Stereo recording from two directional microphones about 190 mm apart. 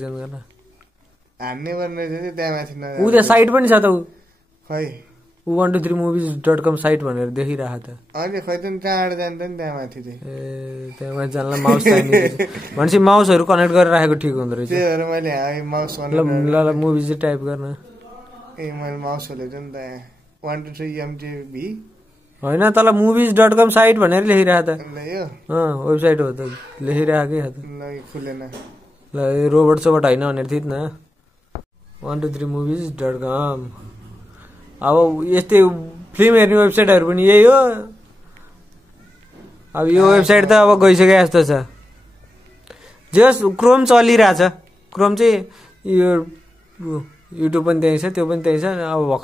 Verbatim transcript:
हान्ने पर्ने रहेछ त्यहाँ माथि न उ त्यहाँ साइट पनि छ त उ खै उ one two three movies dot com site भनेर देखिराख त अहिले खै त कहाँबाट जान्छ नि त्यहाँ माथि चाहिँ ए त्यहाँ माथि जानला माउस चाहिने भन्छ माउसहरु कनेक्ट गरेर राखेको ठीक हुँदो रहेछ त्यही भएर मैले हाइ माउस कनेक्ट ल ल मुभिज चाहिँ टाइप गर्न ए मैले माउस हालेछ नि त one two three M T V हैन तल movies dot com साइट भनेर लेखिराख त ल यो अ वेबसाइट हो त लेखिराखे ह त ल खुलेन ल रोबोट सोबट हैन भनेर थित न one two three movies dot com अब यस्तै फिल्म हेर्ने वेबसाइटहरु पनि यही हो अब यो वेबसाइट त अब गइसके जस्तो छ जस क्रोम चलिराछ क्रोम चाहिँ यो युट्युब पनि त्यही छ त्यो पनि त्यही छ अब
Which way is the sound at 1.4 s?
50° right (ahead or behind).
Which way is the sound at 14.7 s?
50° right (ahead or behind).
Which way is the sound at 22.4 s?
10° right (ahead or behind).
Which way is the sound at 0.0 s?
5° right (ahead or behind).